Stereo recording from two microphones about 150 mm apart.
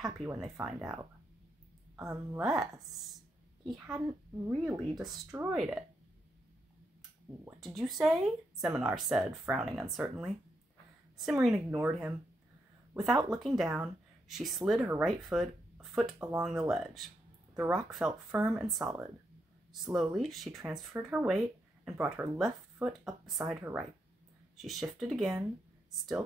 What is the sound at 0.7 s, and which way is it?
Speech, 10° right (ahead or behind).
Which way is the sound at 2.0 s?
20° right (ahead or behind).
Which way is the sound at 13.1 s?
Centre (ahead or behind).